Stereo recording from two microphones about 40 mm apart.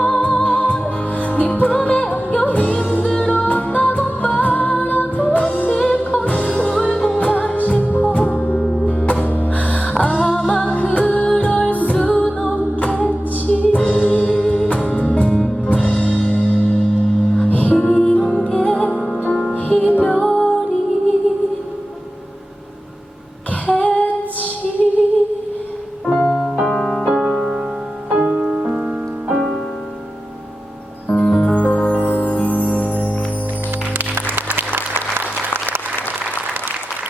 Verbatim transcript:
네 품에 안겨 힘들었다고 말하고 실컷 울고만 싶어. 아마 그럴 순 없겠지. 이런 게 이별이 겠지.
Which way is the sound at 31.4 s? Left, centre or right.
Left.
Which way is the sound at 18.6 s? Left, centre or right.
Left.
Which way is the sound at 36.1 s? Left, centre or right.
Right.